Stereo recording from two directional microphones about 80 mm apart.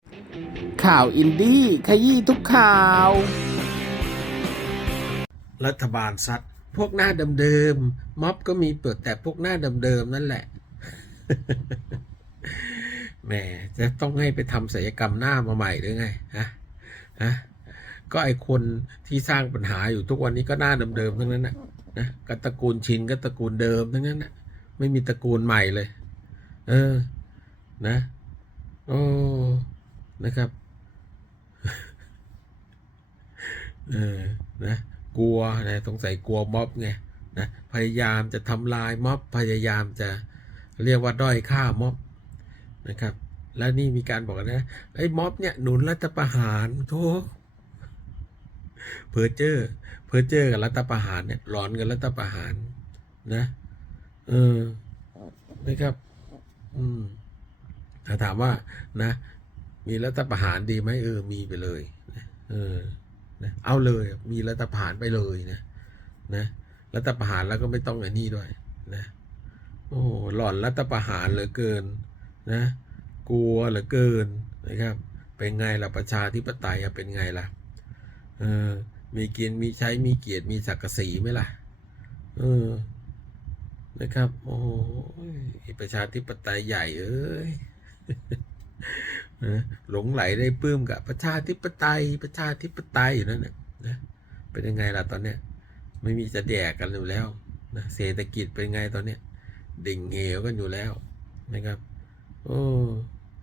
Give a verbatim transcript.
ข่าวอินดี้ขยี้ทุกข่าวรัฐบาลซัดพวกหน้าเดิมๆม็อบก็มีเปิดแต่พวกหน้าเดิมๆนั่นแหละ แหมจะต้องให้ไปทำศัลยกรรมหน้ามาใหม่หรือไงฮะฮะก็ไอคนที่สร้างปัญหาอยู่ทุกวันนี้ก็หน้าเดิมๆทั้งนั้นนะนะก็ตระกูลชินก็ตระกูลเดิมทั้งนั้นนะไม่มีตระกูลใหม่เลยเออนะโอ้นะครับเออนะกลัวนะสงสัยกลัวม็อบไงนะพยายามจะทำลายม็อบพยายามจะเรียกว่าด้อยค่าม็อบนะครับแล้วนี่มีการบอกนะไอ้ม็อบเนี่ยหนุนรัฐประหารโธ่เพอเจอร์เพอเจอร์กับรัฐประหารเนี่ยหลอนกับรัฐประหารนะเออนะครับอืมถ้าถามว่านะมีรัฐประหารดีไหมเออมีไปเลยเออนะเอาเลยมีรัฐประหารไปเลยนะนะรัฐประหารแล้วก็ไม่ต้องไอ้นี่ด้วยนะโอ้หลอนรัฐประหารเหลือเกินนะกลัวเหลือเกินนะครับเป็นไงล่ะประชาธิปไตยเป็นไงล่ะเออมีกินมีใช้มีเกียรติมีศักดิ์ศรีไหมล่ะเออนะครับโอ้ยประชาธิปไตยใหญ่เอ้ยหลงไหลได้ปลื้มกับประชาธิปไตยประชาธิปไตยอยู่นั่นแหละนะเป็นยังไงล่ะตอนเนี้ยไม่มีจะแดกกันอยู่แล้วนะเศรษฐกิจเป็นไงตอนเนี้ยดิ่งเหวกันอยู่แล้วนะครับโอ้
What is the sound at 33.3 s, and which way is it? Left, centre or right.
Speech, left.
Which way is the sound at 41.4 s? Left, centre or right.
Left.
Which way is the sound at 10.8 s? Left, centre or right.
Left.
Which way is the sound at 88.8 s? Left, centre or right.
Left.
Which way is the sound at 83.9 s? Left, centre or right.
Left.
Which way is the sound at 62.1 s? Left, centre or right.
Left.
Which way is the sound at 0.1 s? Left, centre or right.
Centre.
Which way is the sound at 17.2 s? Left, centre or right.
Left.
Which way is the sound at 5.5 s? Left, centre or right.
Left.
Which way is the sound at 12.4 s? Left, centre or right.
Left.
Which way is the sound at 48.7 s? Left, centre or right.
Left.